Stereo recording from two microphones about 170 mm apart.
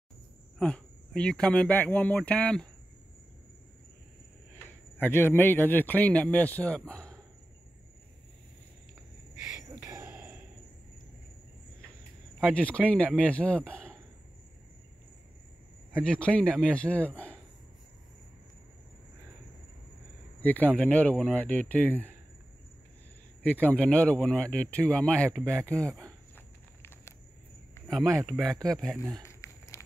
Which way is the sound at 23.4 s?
10° left (ahead or behind).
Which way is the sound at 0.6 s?
5° left (ahead or behind).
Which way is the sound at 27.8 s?
15° left (ahead or behind).